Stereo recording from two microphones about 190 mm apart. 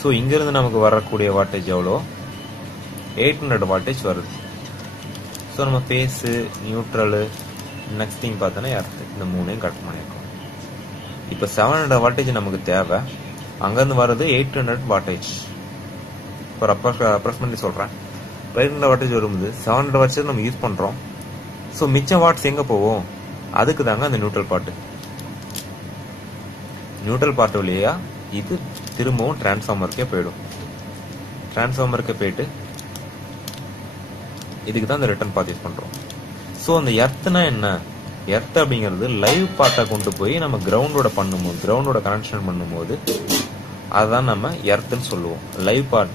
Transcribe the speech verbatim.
So இங்கிருந்து நமக்கு வரக்கூடிய வாட்டேஜ் எவ்வளோ, எயிட் ஹண்ட்ரட் வாட்டேஜ் வருது. ஸோ நம்ம ஃபேஸு, நியூட்ரலு, நெக்ஸ்ட் திங் பார்த்தோன்னா எர்த்து, இந்த மூணையும் கட் பண்ணியிருக்கோம். இப்போ செவன் ஹண்ட்ரட் வாட்டேஜ் நமக்கு தேவை, அங்கேருந்து வர்றது எயிட் ஹண்ட்ரட் வாட்டேஜ். இப்போ அப்ராக்சிமேட்லி சொல்கிறேன், எயிட் ஹண்ட்ரட் வாட்டேஜ் வரும்போது செவன் ஹண்ட்ரட் வாட்டேஜ் நம்ம யூஸ் பண்ணுறோம். ஸோ மிச்ச வாட்ஸ் எங்கே போவோம், அதுக்கு தாங்க அந்த நியூட்ரல் பார்ட்டு. நியூட்ரல் பார்ட் வழியா இது திரும்பவும் டிரான்ஸ்ஃபார்மருக்கே போயிடும். டிரான்ஸ்ஃபார்மருக்கே போயிட்டு இதுக்கு தான் இந்த ரிட்டர்ன் பாத் யூஸ் பண்றோம். ஸோ அந்த எர்த்னா என்ன, எர்த் அப்படிங்கிறது லைவ் பார்ட்டை கொண்டு போய் நம்ம கிரவுண்டோட பண்ணும்போது, கிரவுண்டோட கனெக்ஷன் பண்ணும்போது அதான் நம்ம எர்த்துன்னு சொல்லுவோம். Live part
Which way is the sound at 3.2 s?
20° left (ahead or behind).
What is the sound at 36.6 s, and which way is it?
Speech, 25° left (ahead or behind).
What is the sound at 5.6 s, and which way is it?
A man's voice, 20° left (ahead or behind).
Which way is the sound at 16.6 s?
20° left (ahead or behind).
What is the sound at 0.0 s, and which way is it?
Speech, 20° left (ahead or behind).